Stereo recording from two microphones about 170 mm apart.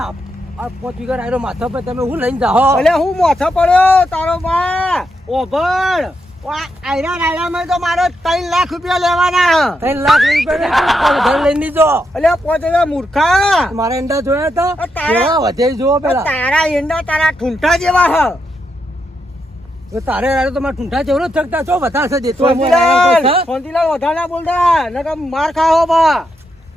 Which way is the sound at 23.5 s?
Centre (ahead or behind).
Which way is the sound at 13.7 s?
20° right (ahead or behind).